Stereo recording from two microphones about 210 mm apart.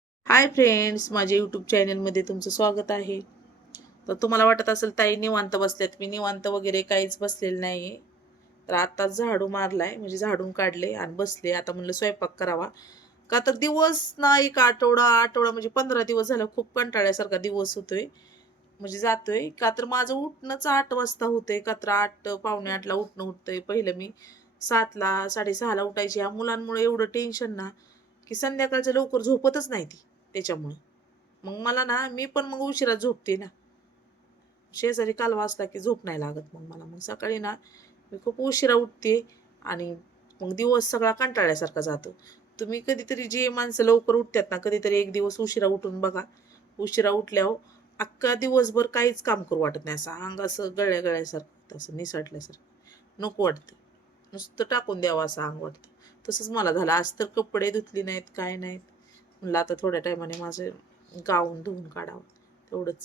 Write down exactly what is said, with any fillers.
Hi friends, माझ्या YouTube चॅनलमध्ये तुमचं स्वागत आहे. तर तुम्हाला वाटत असेल ताई निवांत बसल्यात. मी निवांत वगैरे काहीच बसलेलं नाही. तर आता झाडू मारलाय, म्हणजे झाडून काढले आणि बसले. आता म्हणलं स्वयंपाक करावा. का तर दिवस ना एक आठवडा आठवडा म्हणजे पंधरा दिवस झालं खूप कंटाळ्यासारखा दिवस होतोय, म्हणजे जातोय. का तर माझं उठणंच आठ वाजता होतंय. का तर आठ पावणे आठला उठणं होतंय. पहिलं मी सातला साडेसहाला उठायची. ह्या मुलांमुळे एवढं टेन्शन ना की संध्याकाळचं लवकर झोपतच नाही ती. त्याच्यामुळं मग मला ना मी पण मग उशिरा झोपते ना. शेजारी कालवा असला की झोप नाही लागत मग मला. मग सकाळी ना मी खूप उशिरा उठते आणि मग दिवस सगळा कंटाळ्यासारखा जातो. तुम्ही कधीतरी जे माणसं लवकर उठतात ना, कधीतरी एक दिवस उशिरा उठून बघा. उशिरा उठल्यावर अख्खा दिवसभर काहीच काम करू वाटत नाही. असं अंग असं गळ्या गळ्यासारखं असं निसटल्यासारखं नको वाटतं. नुसतं टाकून द्यावं असं अंग वाटतं. तसंच मला झालं. आज तर कपडे धुतली नाहीत, काय नाहीत. म्हणलं आता थोड्या टायमाने माझं गाऊन धुवून काढावं, तेवढंच.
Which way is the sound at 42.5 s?
20° left (ahead or behind).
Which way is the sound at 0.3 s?
15° left (ahead or behind).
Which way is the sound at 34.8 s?
15° left (ahead or behind).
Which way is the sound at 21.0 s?
15° left (ahead or behind).